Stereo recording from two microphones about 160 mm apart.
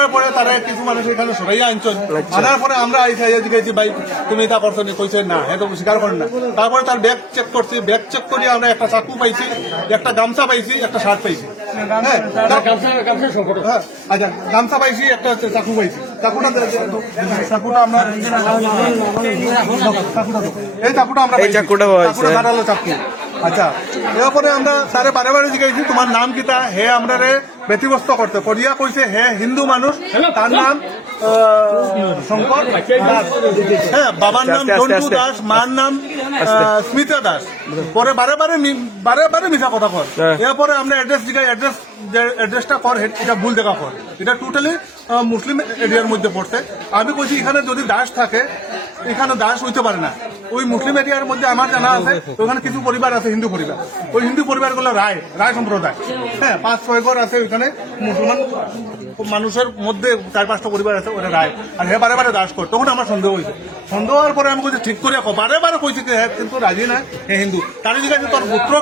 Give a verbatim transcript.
পরে তারা কিছু মানুষ এখানে সরাইয়া আনছেন, আনার পরে আমরা জিজ্ঞাসি ভাই তুমি তা করছো নি, কইছে না, হ্যাঁ তো স্বীকার করেন না। তারপরে তার ব্যাগ চেক করছি, ব্যাগ চেক করি আমরা একটা চাকু পাইছি, একটা গামছা পাইছি, একটা শার্ট পাইছি। হ্যাঁ আচ্ছা গামছা পাইছি, একটা চাকু পাইছি। চাকুটা চাকুটা আমরা এই চাকুটা আমরা চাকুটা ধারালো চাকু। আচ্ছা এরপরে আমরা তারে বারে বারে জিজ্ঞাসি তোমার নাম কিতা, হে আমরা রে ব্যতিগ্রস্ত করতে করিয়া কইছে হে হিন্দু মানুষ, তার নাম শঙ্কর দাস, হ্যাঁ বাবার নাম জন্টু দাস, মার নাম স্মিতা দাস। পরে বারে বারে বারে বারে মিশা কথা কর। এরপরে আমরা অ্যাড্রেস জিজ্ঞাসি, অ্যাড্রেস অ্যাড্রেসটা কর এটা ভুল দেখা কর, এটা টোটালি মুসলিম এরিয়ার মধ্যে পড়ছে। আমি কইছি এখানে যদি দাস থাকে এখানে দাস হইতে পারে না, ওই মুসলিম এরিয়ার মধ্যে আমার জানা আছে ওখানে কিছু পরিবার আছে হিন্দু পরিবার, ওই হিন্দু পরিবারগুলো রায় রায় সম্প্রদায়, হ্যাঁ পাঁচ ছয় ঘর আছে ওইখানে মুসলমান মানুষের মধ্যে চার পাঁচটা পরিবার আছে ওটা রায়, আর হ্যাঁ বারে বারে দাস কর। তখন আমার সন্দেহ হয়েছে, সন্দেহ হওয়ার পরে আমি কইছি ঠিক করে বারে বারে কইছি হ্যাঁ কিন্তু রাজি না, হ্যাঁ হিন্দু। তার জিজ্ঞাসা তোর পুত্র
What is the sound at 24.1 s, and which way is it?
Speech, 20° left (ahead or behind).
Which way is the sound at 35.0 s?
Centre (ahead or behind).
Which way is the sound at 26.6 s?
5° left (ahead or behind).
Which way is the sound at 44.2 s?
30° left (ahead or behind).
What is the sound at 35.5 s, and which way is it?
Speech, 20° left (ahead or behind).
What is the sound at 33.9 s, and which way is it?
Speech, 25° left (ahead or behind).